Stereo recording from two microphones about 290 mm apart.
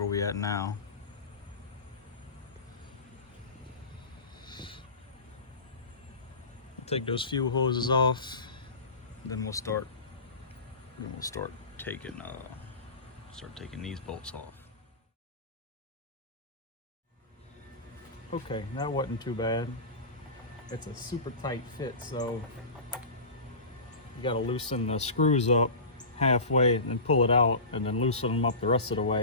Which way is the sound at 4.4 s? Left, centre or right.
Centre.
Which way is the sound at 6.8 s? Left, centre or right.
Centre.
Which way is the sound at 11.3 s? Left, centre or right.
Centre.